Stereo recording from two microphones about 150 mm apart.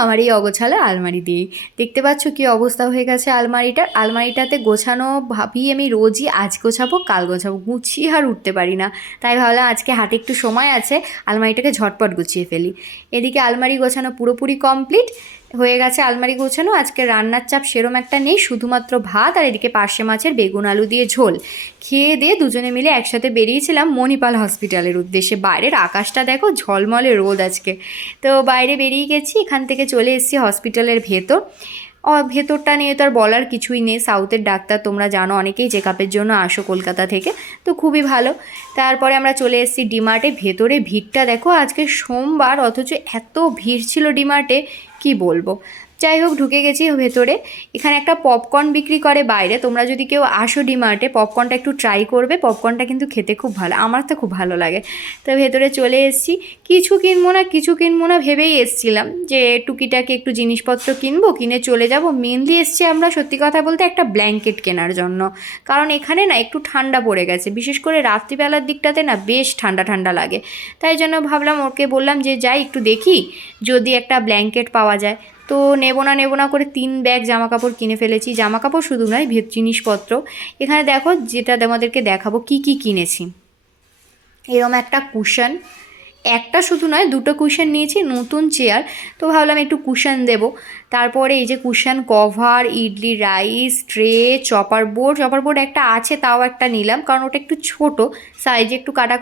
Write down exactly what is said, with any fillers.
আমার এই অগোছালো আলমারি দিয়ে। দেখতে পাচ্ছ কি অবস্থা হয়ে গেছে আলমারিটার। আলমারিটাতে গোছানো ভাবি আমি রোজই আজ গোছাবো কাল গোছাবো, গুছিয়ে আর উঠতে পারি না। তাই ভাবলাম আজকে হাতে একটু সময় আছে, আলমারিটাকে ঝটপট গুছিয়ে ফেলি। এদিকে আলমারি গোছানো পুরোপুরি কমপ্লিট হয়ে গেছে। আলমারি গোছানো, আজকে রান্নার চাপ সেরম একটা নেই, শুধুমাত্র ভাত আর এদিকে পার্শে মাছের বেগুন আলু দিয়ে ঝোল। খেয়ে দিয়ে দুজনে মিলে একসাথে বেরিয়েছিলাম মণিপাল হসপিটালের উদ্দেশ্যে। বাইরের আকাশটা দেখো, ঝলমলে রোদ আজকে। তো বাইরে বেরিয়ে গেছি, এখান থেকে চলে এসেছি হসপিটালের ভেতর। ভেতরটা নিয়ে তো আর বলার কিছুই নেই, সাউথের ডাক্তার তোমরা জানো অনেকেই চেক আপের জন্য আসো কলকাতা থেকে, তো খুবই ভালো। তারপরে আমরা চলে এসেছি ডিমার্টে। ভেতরে ভিড়টা দেখো, আজকে সোমবার অথচ এত ভিড় ছিল ডিমার্টে কি বলবো। যাই হোক ঢুকে গেছি ভেতরে। এখানে একটা পপকর্ন বিক্রি করে বাইরে, তোমরা যদি কেউ আসো ডিমার্টে পপকর্নটা একটু ট্রাই করবে, পপকর্নটা কিন্তু খেতে খুব ভালো, আমার তো খুব ভালো লাগে। তো ভেতরে চলে এসেছি, কিছু কিনবো না কিছু কিনবো না ভেবেই এসেছিলাম যে টুকিটাকে একটু জিনিসপত্র কিনবো, কিনে চলে যাব। মেনলি এসছি আমরা সত্যি কথা বলতে একটা ব্ল্যাঙ্কেট কেনার জন্য, কারণ এখানে না একটু ঠান্ডা পড়ে গেছে, বিশেষ করে রাত্রিবেলার দিকটাতে না বেশ ঠান্ডা ঠান্ডা লাগে। তাই জন্য ভাবলাম ওকে বললাম যে যাই একটু দেখি যদি একটা ব্ল্যাঙ্কেট পাওয়া যায়। তো নেবো না নেবো না করে তিন ব্যাগ জামা কাপড় কিনে ফেলেছি। জামা কাপড় শুধু নয়, ভেত জিনিসপত্র। এখানে দেখো যেটা আমাদেরকে দেখাবো কি কি কিনেছি। এরকম একটা কুশন, একটা শুধু নয় দুটো কুশন নিয়েছি, নতুন চেয়ার, তো ভাবলাম একটু কুশন দেবো। তারপরে এই যে cushion cover, idli rice tray, chopper board. Chopper board একটা আছে, তাও একটা নিলাম কারণ ওটা একটু ছোটো সাইজে, একটু কাটা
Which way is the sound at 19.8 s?
20° right (ahead or behind).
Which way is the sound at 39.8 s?
15° right (ahead or behind).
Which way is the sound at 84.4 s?
20° right (ahead or behind).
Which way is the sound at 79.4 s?
10° right (ahead or behind).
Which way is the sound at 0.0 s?
25° right (ahead or behind).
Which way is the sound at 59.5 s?
15° right (ahead or behind).